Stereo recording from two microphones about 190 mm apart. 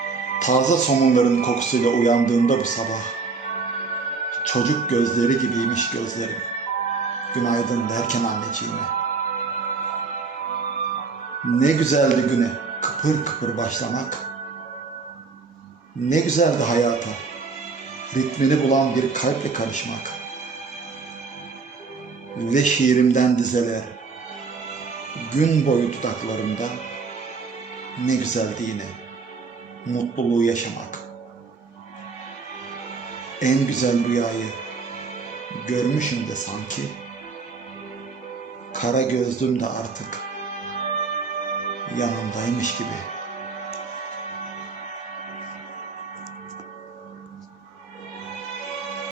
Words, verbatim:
Taze somunların kokusuyla uyandığımda bu sabah, çocuk gözleri gibiymiş gözlerim, günaydın derken anneciğime. Ne güzeldi güne kıpır kıpır başlamak, ne güzeldi hayata ritmini bulan bir kalple karışmak. Ve şiirimden dizeler, gün boyu dudaklarımda, ne güzeldi yine mutluluğu yaşamak. En güzel rüyayı görmüşüm de sanki, kara gözlüm de artık yanımdaymış gibi.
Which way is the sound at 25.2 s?
40° left (ahead or behind).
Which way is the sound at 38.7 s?
40° left (ahead or behind).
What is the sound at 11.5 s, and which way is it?
Speech, 40° left (ahead or behind).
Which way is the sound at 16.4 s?
40° left (ahead or behind).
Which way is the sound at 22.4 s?
40° left (ahead or behind).